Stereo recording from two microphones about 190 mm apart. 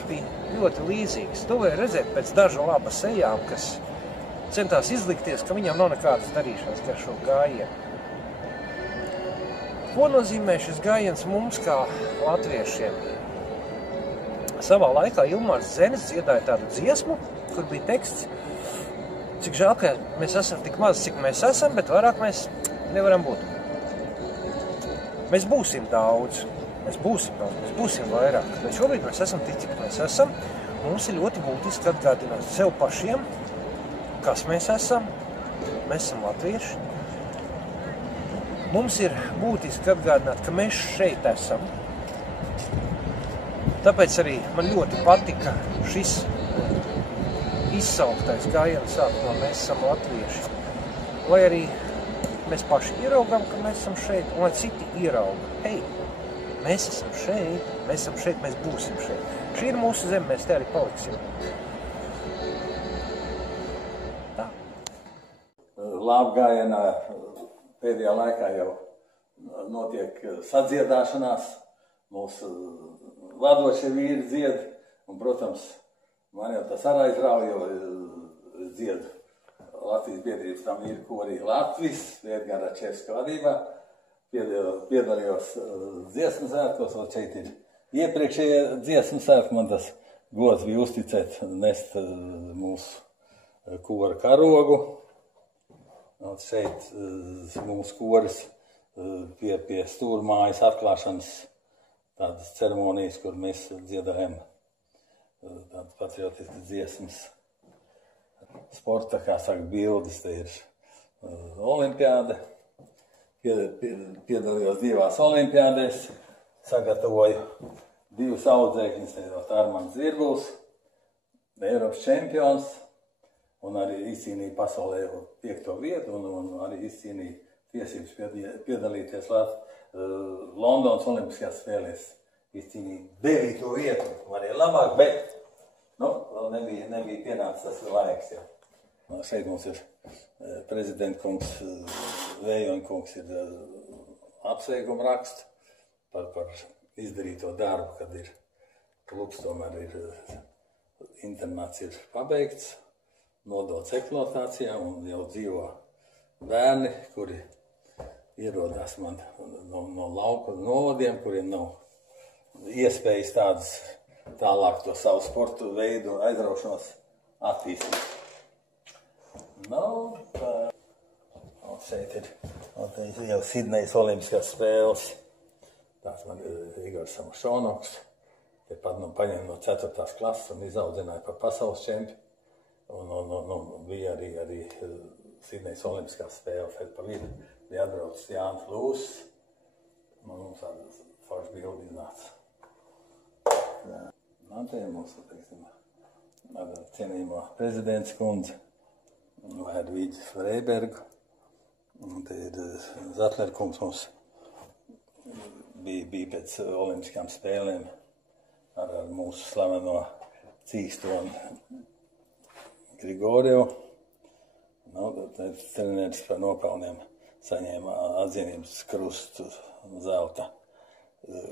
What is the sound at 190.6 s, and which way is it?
Speech, 10° right (ahead or behind).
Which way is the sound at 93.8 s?
45° right (ahead or behind).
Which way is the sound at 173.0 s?
25° right (ahead or behind).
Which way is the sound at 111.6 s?
50° right (ahead or behind).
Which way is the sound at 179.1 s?
30° right (ahead or behind).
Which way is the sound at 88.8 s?
45° right (ahead or behind).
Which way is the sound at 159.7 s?
50° right (ahead or behind).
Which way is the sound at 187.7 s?
5° right (ahead or behind).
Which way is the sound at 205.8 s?
35° right (ahead or behind).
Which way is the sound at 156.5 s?
45° right (ahead or behind).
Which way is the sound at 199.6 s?
25° right (ahead or behind).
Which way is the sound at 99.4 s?
50° right (ahead or behind).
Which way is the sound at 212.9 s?
45° right (ahead or behind).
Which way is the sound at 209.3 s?
40° right (ahead or behind).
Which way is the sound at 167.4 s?
Centre (ahead or behind).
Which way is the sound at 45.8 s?
Centre (ahead or behind).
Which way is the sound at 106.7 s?
45° right (ahead or behind).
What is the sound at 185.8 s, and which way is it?
Speech, 20° right (ahead or behind).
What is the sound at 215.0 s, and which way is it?
Speech, 45° right (ahead or behind).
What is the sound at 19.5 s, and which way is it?
Speech, 5° left (ahead or behind).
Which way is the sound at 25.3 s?
10° left (ahead or behind).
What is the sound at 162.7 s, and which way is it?
A man's voice, 50° right (ahead or behind).